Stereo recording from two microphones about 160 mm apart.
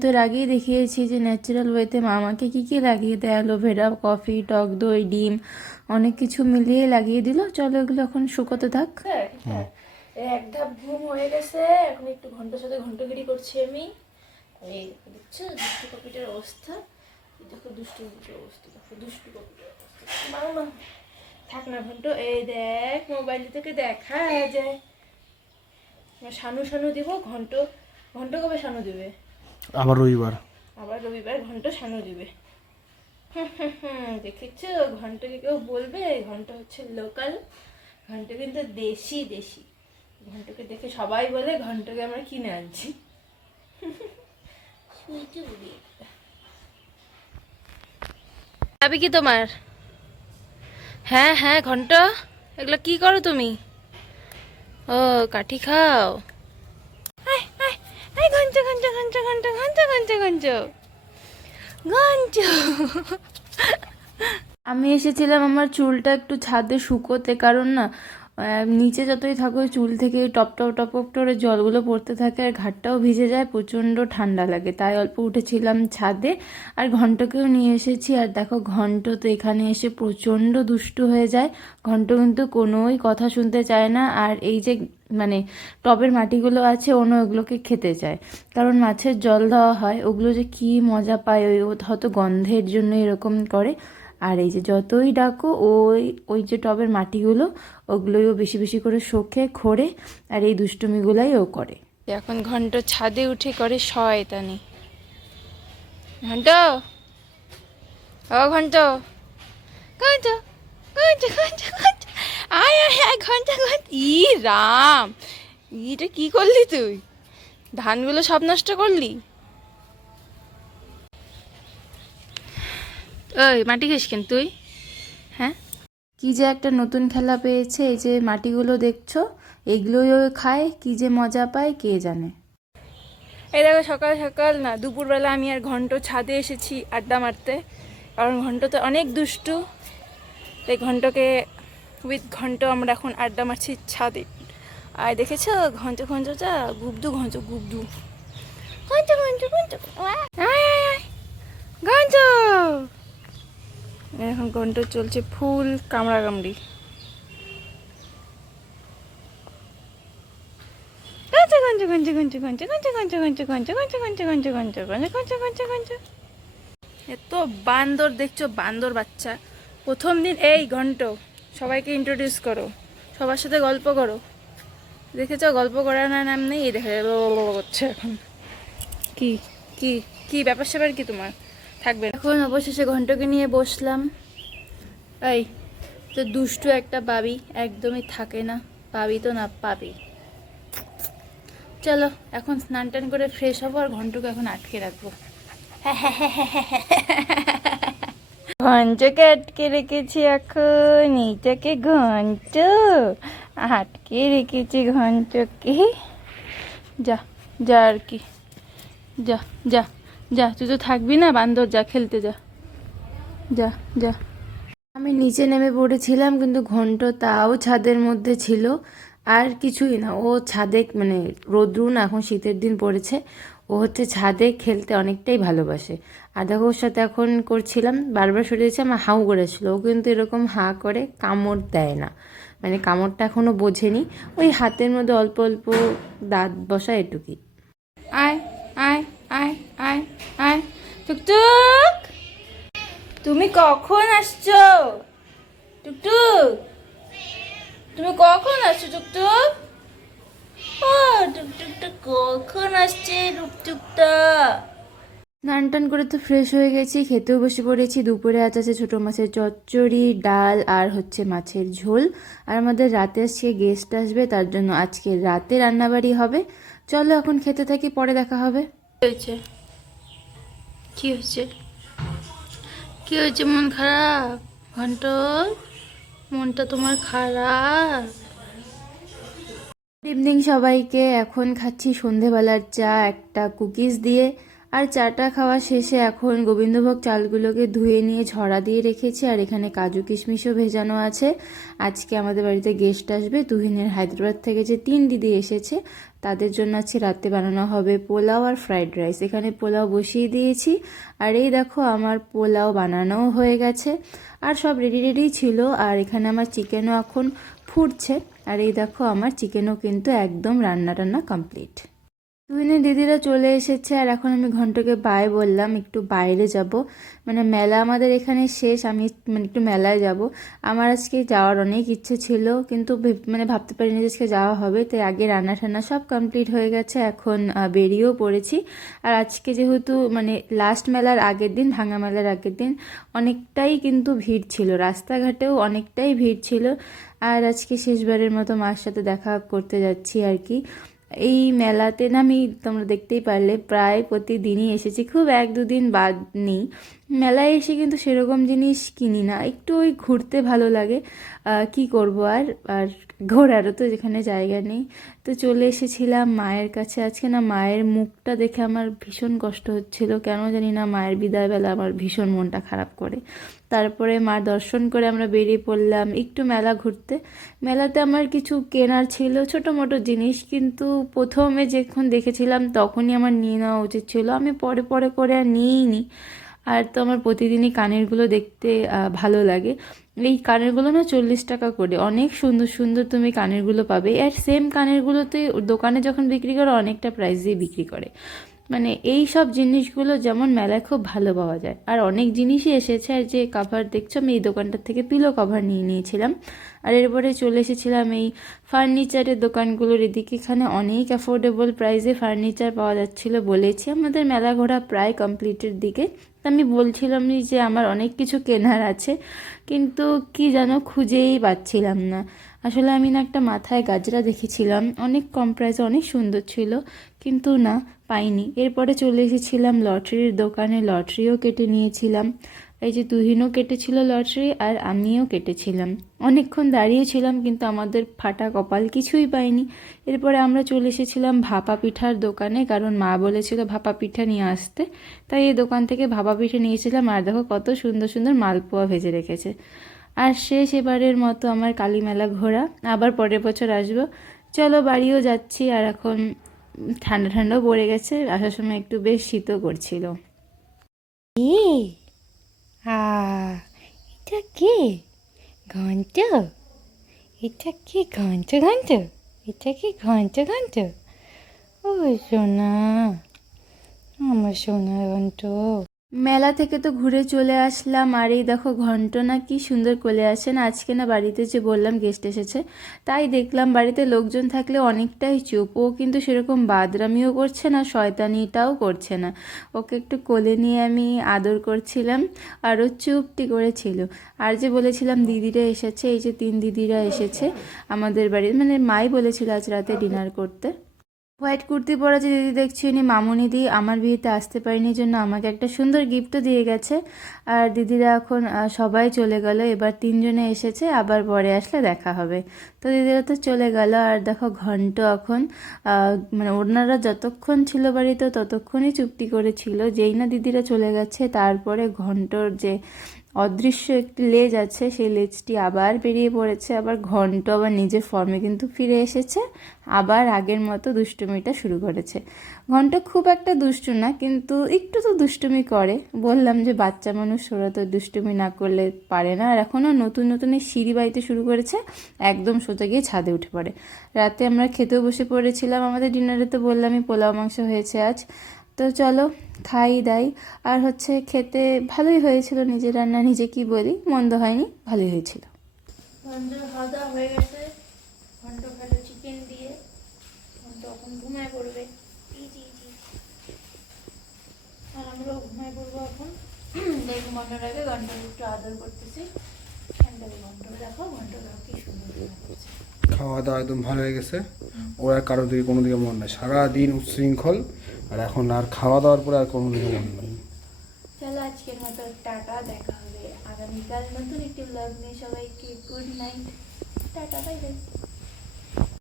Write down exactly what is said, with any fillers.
তো এর আগেই দেখিয়েছি যে ন্যাচারাল ওয়েতে মা আমাকে কী কী লাগিয়ে দেয়, অ্যালোভেরা, কফি, টক দই, ডিম অনেক কিছু মিলিয়ে লাগিয়ে দিল। চলো এগুলো এখন শুকোতে থাক। এক ধাপ ঘুম হয়ে গেছে, এখন একটু ঘন্টার সাথে ঘন্টাগিরি করছি আমি। এই দেখছো দুষ্টু কপিটার অবস্থা, দেখো দুষ্টু কপিটার অবস্থা, দেখো দুষ্টু কপিটার অবস্থা। মামা থাক না ঘন্ট, এই দেখ মোবাইল থেকে দেখা যায়। শানু শানু দিব, ঘন্ট ঘন্ট কবে শানু দিবে? আবার রবিবার, আবার রবিবার ঘন্ট শানু দিবে। দেখেছ ঘন্টকে কেউ বলবে? ঘন্ট হচ্ছে লোকাল, ঘন্ট কিন্তু দেশি দেশি। ঘন্টকে দেখে সবাই বলে ঘন্টকে আমরা কিনে আনছি। যাবি কি তোমার? হ্যাঁ হ্যাঁ ঘন্ট, এগুলো কি করো তুমি? ও কাঠি খাও? ঘঞ্চ ঘঞ্চ ঘঞ্চ ঘঞ্চ ঘঞ্চ ঘঞ্চ ঘঞ্চ ঘঞ্চ। আমি এসেছিলাম আমার চুলটা একটু ছাদে শুকোতে, কারণ না নিচে যতই থাকো চুল থেকে টপ টপ টপ টপ করে জলগুলো পড়তে থাকে আর ঘাটটাও ভিজে যায়, প্রচণ্ড ঠান্ডা লাগে। তাই অল্প উঠেছিলাম ছাদে আর ঘন্টকেও নিয়ে এসেছি। আর দেখো ঘন্ট তো এখানে এসে প্রচণ্ড দুষ্টু হয়ে যায়। ঘন্ট কিন্তু কোনোই কথা শুনতে চায় না। আর এই যে মানে টবের মাটিগুলো আছে অন্য ওগুলোকে খেতে চায়, কারণ মাছের জল দেওয়া হয়, ওগুলো যে কী মজা পায়, ওই হয়তো গন্ধের জন্য এরকম করে। আর এই যে যতই ডাকো ওই ওই যে টবের মাটিগুলো ওগুলোও বেশি বেশি করে শোকে খোড়ে, আর এই দুষ্টুমিগুলাই ও করে। এখন ঘন্ট ছাদে উঠে করে শয়তানি। ঘন্ট ও ঘন্ট ঘন্ট ঘন্ট ঘন্ট ঘন্ট আয় আয় আয় ঘন্ট ঘন্ট। ই রাম, ইটা কি করলি তুই? ধানগুলো সব নষ্ট করলি। ওই মাটি খাস কেন তুই? হ্যাঁ কি যে একটা নতুন খেলা পেয়েছে, এই যে মাটিগুলো দেখছো এগুলোও খায়, কি যে মজা পায় কে জানে। এই দেখো সকাল সকাল না দুপুরবেলা আমি আর ঘন্ট ছাদে এসেছি আড্ডা মারতে, কারণ ঘন্ট তো অনেক দুষ্টু। এই ঘন্টকে উইথ ঘন্ট আমরা এখন আড্ডা মারছি ছাদে। আর দেখেছো ঘঞ্চ ঘঞ্চটা গুবদু ঘঞ্চ গুবদু ঘঞ্চ ঘঞ্চ ঘঞ্চ ঘঞ্চ। এখন ঘন্ট চলছে ফুল কামড়া কামড়ি। కొంచెం కొంచెం కొంచెం కొంచెం కొంచెం కొంచెం కొంచెం కొంచెం కొంచెం కొంచెం కొంచెం కొంచెం కొంచెం కొంచెం కొంచెం కొంచెం এত বান্দর দেখছো, বান্দর বাচ্চা। প্রথম দিন এই ঘন্ট, সবাইকে ইন্ট্রোডিউস করো, সবার সাথে গল্প করো। দেখেছ গল্প করার নাম নেই, এই দেখে হচ্ছে এখন। কি কি কি ব্যাপার স্যাপার কি তোমার থাকবে? এখন অবশেষে ঘন্টকে নিয়ে বসলাম। এই তো দুষ্টু একটা পাবি, একদমই থাকে না, পাবি তো না পাবি। চলো এখন স্নান টান করে ফ্রেশ হবো, আর ঘন্টকে এখন আটকে রাখবো। ঘন্টকে আটকে রেখেছি এখন, এইটাকে ঘন্ট আটকে রেখেছি ঘন্টকে। যা যা আর কি, যা যা যা, তুই তো থাকবি না বান্দর, যা খেলতে যা যা যা। আমি নিচে নেমে পড়েছিলাম, কিন্তু ঘন্ট তাও ছাদের মধ্যে ছিল। আর কিছুই না, ও ছাদে মানে রোদ্রু না, এখন শীতের দিন পড়েছে, ও হচ্ছে ছাদে খেলতে অনেকটাই ভালোবাসে। আর দেখো ওর সাথে এখন করছিলাম, বারবার সরে দিয়েছে, আমার হাউ করেছিল। ও কিন্তু এরকম হা করে কামড় দেয় না, মানে কামড়টা এখনও বোঝেনি, ওই হাতের মধ্যে অল্প অল্প দাঁত বসা এটুকুই। আয় আয় আয় আয় আয় টুকটুক, তুমি কখন আসছো? টুকটুক তুমি কখন আসছো? টুকটুক ও টুকটুকটা কখন আসছে? টুকটুকটা স্নান টান করে তো ফ্রেশ হয়ে গেছি, খেতেও বসে পড়েছি। দুপুরে আজ আছে ছোটো মাছের চচ্চড়ি, ডাল আর হচ্ছে মাছের ঝোল। আর আমাদের রাতে আজকে গেস্ট আসবে, তার জন্য আজকে রাতে রান্নাবাড়ি হবে। চলো এখন খেতে থাকি, পরে দেখা হবে। হয়েছে কি হয়েছে কি হয়েছে? মন খারাপ ঘন্ট? মনটা তোমার খারাপ? গুড ইভিনিং সবাইকে। এখন খাচ্ছি সন্ধেবেলার চা একটা কুকিজ দিয়ে। আর চাটা খাওয়া শেষে এখন গোবিন্দভোগ চালগুলোকে ধুয়ে নিয়ে ঝরা দিয়ে রেখেছি। আর এখানে কাজু কিশমিশও ভেজানো আছে। আজকে আমাদের বাড়িতে গেস্ট আসবে, তুহিনের হায়দ্রাবাদ থেকে যে তিন দিদি এসেছে, তাদের জন্য আজকে রাতে বানানো হবে পোলাও আর ফ্রাইড রাইস। এখানে পোলাও বসিয়ে দিয়েছি, আর এই দেখো আমার পোলাও বানানোও হয়ে গেছে। আর সব রেডি রেডি ছিল। আর এখানে আমার চিকেনও এখন ফুটছে। আর এই দেখো আমার চিকেনও কিন্তু একদম রান্না টান্না কমপ্লিট। তুহিনের দিদিরা চলে এসেছে। আর এখন আমি ঘন্টকে বাই বললাম, একটু বাইরে যাব, মানে মেলা আমাদের এখানে শেষ, আমি মানে একটু মেলায় যাব। আমার আজকে যাওয়ার অনেক ইচ্ছে ছিল, কিন্তু মানে ভাবতে পারিনি যে আজকে যাওয়া হবে, তাই আগে রান্না ঠান্না সব কমপ্লিট হয়ে গেছে, এখন বেরিয়েও পড়েছি। আর আজকে যেহেতু মানে লাস্ট মেলার আগের দিন, ভাঙা মেলার আগের দিন, অনেকটাই কিন্তু ভিড় ছিল, রাস্তাঘাটেও অনেকটাই ভিড় ছিল। আর আজকে শেষবারের মতো মার সাথে দেখা করতে যাচ্ছি আর কি। এই মেলাতে না আমি তোমরা দেখতেই পারলে প্রায় প্রতিদিনই এসেছি, খুব এক দুদিন বাদ নেই। মেলায় এসে কিন্তু সেরকম জিনিস কিনি না, একটু ওই ঘুরতে ভালো লাগে, কি করব আর আর ঘোরারও তো যেখানে জায়গা নেই। তো চলে এসেছিলাম মায়ের কাছে। আজকে না মায়ের মুখটা দেখে আমার ভীষণ কষ্ট হচ্ছিল, কেন জানি না, মায়ের বিদায়বেলা আমার ভীষণ মনটা খারাপ করে। তারপরে মার দর্শন করে আমরা বেরিয়ে পড়লাম একটু মেলা ঘুরতে। মেলাতে আমার কিছু কেনার ছিল, ছোটো মোটো জিনিস, কিন্তু প্রথমে যখন দেখেছিলাম তখনই আমার নিয়ে নেওয়া উচিত ছিল, আমি পরে পরে করে আর নিয়েই নি। আর তো আমার প্রতিদিনই কানেরগুলো দেখতে ভালো লাগে। এই কানেরগুলো না চল্লিশ টাকা করে, অনেক সুন্দর সুন্দর তুমি কানেরগুলো পাবে। আর সেম কানেরগুলোতে দোকানে যখন বিক্রি করে অনেকটা প্রাইস দিয়ে বিক্রি করে। মানে এই সব জিনিসগুলো যেমন মেলায় খুব ভালো পাওয়া যায়। আর অনেক জিনিসই এসেছে। আর যে কভার দেখছো, আমি এই দোকানটার থেকে পিলো কভার নিয়ে নিয়েছিলাম। আর এরপরে চলে এসেছিলাম এই ফার্নিচারের দোকানগুলোর এদিকে। এখানে অনেক অ্যাফোর্ডেবল প্রাইসে ফার্নিচার পাওয়া যাচ্ছিলো। বলেছি আমাদের মেলা ঘোরা প্রায় কমপ্লিটের দিকে, আমি বলছিলাম যে আমার অনেক কিছু কেনার আছে, কিন্তু কি যেন খুঁজেই পাচ্ছিলাম না। আসলে আমি না একটা মাথায় গাজরা দেখেছিলাম, অনেক কম প্রাইসে, অনেক সুন্দর ছিল, কিন্তু না পাইনি। এরপরে চলে এসেছিলাম লটারির দোকানে, লটারিও কেটে নিয়েছিলাম। এই যে তুহিনও কেটেছিল লটারি, আর আমিও কেটেছিলাম। অনেকক্ষণ দাঁড়িয়েছিলাম, কিন্তু আমাদের ফাটা কপাল, কিছুই পাইনি। এরপরে আমরা চলে এসেছিলাম ভাপা পিঠার দোকানে, কারণ মা বলেছিল ভাপা পিঠা নিয়ে আসতে, তাই এই দোকান থেকে ভাপা পিঠা নিয়েছিলাম। আর দেখো কত সুন্দর সুন্দর মালপোয়া ভেজে রেখেছে। আর শেষ এবারের মতো আমার কালী মেলা ঘোরা, আবার পরের বছর আসবো। চলো বাড়িও যাচ্ছি। আর এখন ঠান্ডা ঠান্ডাও পড়ে গেছে, আসার সময় একটু বেশ শীতও করছিল। এটা কে ঘন্ট? এটা কি ঘন্ট ঘন্ট? এটা কি ঘন্ট ঘন্ট? ও সোনা, আমার সোনা ঘন্ট। মেলা থেকে তো ঘুরে চলে আসলাম। আর এই দেখো ঘন্ট না কি সুন্দর কোলে আসে না। আজকে না বাড়িতে যে বললাম গেস্ট এসেছে, তাই দেখলাম বাড়িতে লোকজন থাকলে অনেকটাই চুপ। ও কিন্তু সেরকম বাদরামিও করছে না, শয়তানিটাও করছে না। ওকে একটু কোলে নিয়ে আমি আদর করছিলাম, আর ও চুপটি করেছিল। আর যে বলেছিলাম দিদিরা এসেছে, এই যে তিন দিদিরা এসেছে আমাদের বাড়ি, মানে মাই বলেছিল আজ রাতে ডিনার করতে। হোয়াইট কুর্তি পরা যে দিদি দেখছি, উনি মামুনি দি, আমার বিয়েতে আসতে পারিনি জন্য আমাকে একটা সুন্দর গিফটও দিয়ে গেছে। আর দিদিরা এখন সবাই চলে গেল, এবার তিনজনে এসেছে, আবার পরে আসলে দেখা হবে। তো দিদিরা তো চলে গেল। আর দেখো ঘন্ট এখন মানে ওনারা যতক্ষণ ছিল বাড়িতে ততক্ষণই চুপটি করেছিল। যেই না দিদিরা চলে গেছে, তারপরে ঘন্টর যে অদৃশ্য একটি লেজ আছে, সেই লেজটি আবার বেরিয়ে পড়েছে। আবার ঘন্ট আবার নিজের ফর্মে কিন্তু ফিরে এসেছে, আবার আগের মতো দুষ্টুমিটা শুরু করেছে। ঘন্ট খুব একটা দুষ্টু না, কিন্তু একটু তো দুষ্টুমি করে। বললাম যে বাচ্চা মানুষ, ওরা তো দুষ্টুমি না করলে পারে না। আর এখনও নতুন নতুন সিঁড়ি বাইতে শুরু করেছে, একদম সোজা গিয়ে ছাদে উঠে পড়ে। রাতে আমরা খেতেও বসে পড়েছিলাম। আমাদের ডিনারে তো বললামই পোলাও মাংস হয়েছে আজ। তো চলো খাই দাই। আর হচ্ছে খেতে ভালোই হয়েছিল, নিজের রান্না নিজে কি বলি, মন্দ হয়নি, ভালোই হয়েছিল। খাওয়া দাওয়া হয়ে গেছে, ঘন্ট ভালো চিকেন দিয়ে, তখন ঘুমায় পড়বে। আর আমরাও ঘুমায় পড়বো এখন। ঘুমানোর আগে ঘন্টাকে একটু আদর করতেছি। ঘন্টাকে দেখো, ঘন্টা কি সুন্দর করছে। খাওয়া দাওয়া একদম ভালো হয়ে গেছে। ওর আর কারোর দিকে কোনো দিকে মন নাই, সারাদিন উচ্ছৃঙ্খল। আর এখন আর খাওয়া দাওয়ার পরে আর কোনো দিকে মন নেই। চলো আজকের মতো টাটা, দেখা হবে আগামীকাল নতুন একটি ব্লগ নিয়ে। সবাইকে good night, tata, bye bye.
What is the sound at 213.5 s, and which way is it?
A woman's voice, 20° left (ahead or behind).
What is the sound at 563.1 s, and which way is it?
Speech, 5° left (ahead or behind).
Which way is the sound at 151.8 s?
5° left (ahead or behind).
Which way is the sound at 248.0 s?
Centre (ahead or behind).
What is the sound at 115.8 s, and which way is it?
Speech, 5° left (ahead or behind).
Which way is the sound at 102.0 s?
5° left (ahead or behind).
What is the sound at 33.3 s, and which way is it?
A woman's voice, 10° left (ahead or behind).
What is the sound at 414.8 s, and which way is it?
A woman's voice, 5° right (ahead or behind).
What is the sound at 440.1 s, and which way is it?
A woman's voice, 10° right (ahead or behind).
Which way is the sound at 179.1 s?
40° right (ahead or behind).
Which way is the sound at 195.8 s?
Centre (ahead or behind).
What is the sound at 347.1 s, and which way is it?
Speech, centre (ahead or behind).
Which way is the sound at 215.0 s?
20° right (ahead or behind).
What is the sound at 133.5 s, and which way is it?
Speech, centre (ahead or behind).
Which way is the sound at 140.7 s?
Centre (ahead or behind).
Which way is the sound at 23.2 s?
Centre (ahead or behind).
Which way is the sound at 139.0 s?
Centre (ahead or behind).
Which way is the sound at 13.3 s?
25° left (ahead or behind).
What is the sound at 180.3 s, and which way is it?
Speech, 5° right (ahead or behind).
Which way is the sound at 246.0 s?
Centre (ahead or behind).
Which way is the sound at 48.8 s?
5° left (ahead or behind).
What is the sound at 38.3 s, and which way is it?
A woman's voice, 10° left (ahead or behind).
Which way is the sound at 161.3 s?
5° left (ahead or behind).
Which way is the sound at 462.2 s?
Centre (ahead or behind).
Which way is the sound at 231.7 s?
20° right (ahead or behind).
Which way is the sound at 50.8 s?
5° left (ahead or behind).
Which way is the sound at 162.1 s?
Centre (ahead or behind).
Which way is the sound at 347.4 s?
15° right (ahead or behind).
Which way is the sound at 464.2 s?
5° right (ahead or behind).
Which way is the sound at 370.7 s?
10° right (ahead or behind).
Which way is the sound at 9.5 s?
10° left (ahead or behind).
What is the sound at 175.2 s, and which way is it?
Speech, centre (ahead or behind).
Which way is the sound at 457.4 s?
Centre (ahead or behind).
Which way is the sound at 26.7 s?
10° left (ahead or behind).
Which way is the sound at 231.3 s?
5° right (ahead or behind).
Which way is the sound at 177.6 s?
Centre (ahead or behind).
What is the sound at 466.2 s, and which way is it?
A woman's voice, 20° right (ahead or behind).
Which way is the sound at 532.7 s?
20° right (ahead or behind).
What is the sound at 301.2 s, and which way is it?
A woman's voice, 20° right (ahead or behind).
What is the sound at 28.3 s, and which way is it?
A woman's voice, 10° left (ahead or behind).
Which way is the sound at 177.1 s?
15° right (ahead or behind).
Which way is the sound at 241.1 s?
Centre (ahead or behind).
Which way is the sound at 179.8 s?
25° right (ahead or behind).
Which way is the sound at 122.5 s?
5° left (ahead or behind).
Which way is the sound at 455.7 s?
Centre (ahead or behind).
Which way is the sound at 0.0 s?
15° right (ahead or behind).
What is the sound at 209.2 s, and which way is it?
A woman's voice, centre (ahead or behind).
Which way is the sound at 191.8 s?
Centre (ahead or behind).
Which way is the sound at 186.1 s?
Centre (ahead or behind).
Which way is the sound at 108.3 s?
5° left (ahead or behind).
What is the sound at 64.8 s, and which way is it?
A woman's voice, 10° right (ahead or behind).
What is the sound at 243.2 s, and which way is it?
Child singing, 20° left (ahead or behind).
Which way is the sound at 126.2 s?
25° right (ahead or behind).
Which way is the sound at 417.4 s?
10° right (ahead or behind).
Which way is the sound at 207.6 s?
10° left (ahead or behind).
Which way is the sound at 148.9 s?
5° left (ahead or behind).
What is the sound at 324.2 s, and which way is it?
Speech, 15° right (ahead or behind).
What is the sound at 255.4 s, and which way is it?
A woman's voice, 20° right (ahead or behind).